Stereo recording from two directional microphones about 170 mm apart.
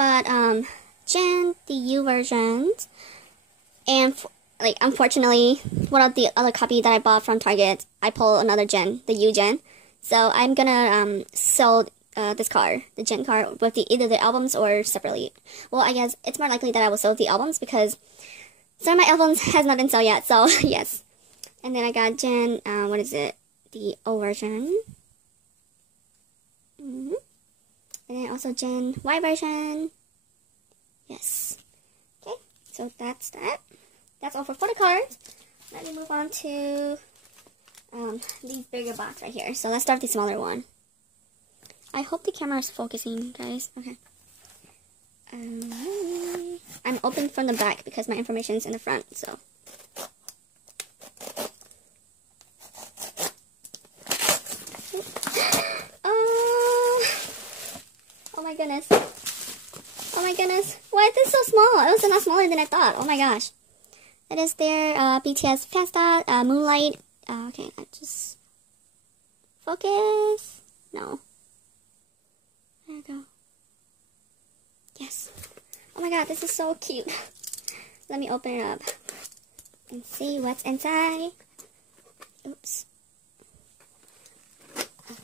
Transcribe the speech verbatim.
But um, Jin, the U versions, and like unfortunately, one of the other copies that I bought from Target, I pulled another Jin, the U Gen. So I'm gonna um sell uh, this card, the Jin card, with the either the albums or separately. Well, I guess it's more likely that I will sell the albums because some of my albums has not been sold yet. So yes. And then I got Jin. Uh, what is it? The O version. Mm-hmm. And then also Jin Y version. Yes. Okay, so that's that. That's all for photo cards. Let me move on to um, the bigger box right here. So let's start with the smaller one. I hope the camera is focusing, guys. Okay. Um, I'm open from the back because my information is in the front, so. Oh my goodness. Oh my goodness. Why is this so small? It was a lot smaller than I thought. Oh my gosh. It is their uh, B T S Festa, uh, Moonlight. Uh, okay, I just focus. No. There we go. Yes. Oh my god, this is so cute. Let me open it up and see what's inside. Oops.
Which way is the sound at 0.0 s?
45° right (ahead or behind).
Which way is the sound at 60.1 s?
45° right (ahead or behind).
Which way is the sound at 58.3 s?
50° right (ahead or behind).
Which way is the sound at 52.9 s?
15° right (ahead or behind).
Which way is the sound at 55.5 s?
45° right (ahead or behind).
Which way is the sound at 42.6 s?
25° right (ahead or behind).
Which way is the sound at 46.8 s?
45° right (ahead or behind).